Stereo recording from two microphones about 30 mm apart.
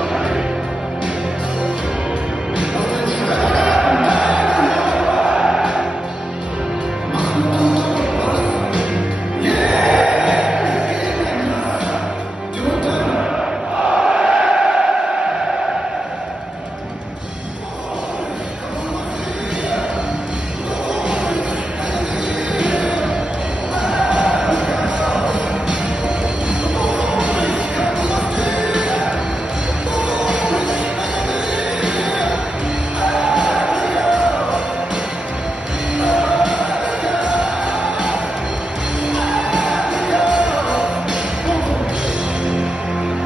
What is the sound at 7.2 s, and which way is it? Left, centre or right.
Music, right.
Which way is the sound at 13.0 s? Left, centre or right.
Right.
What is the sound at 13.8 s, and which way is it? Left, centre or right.
Chant, right.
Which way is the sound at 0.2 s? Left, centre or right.
Right.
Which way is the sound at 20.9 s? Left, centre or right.
Right.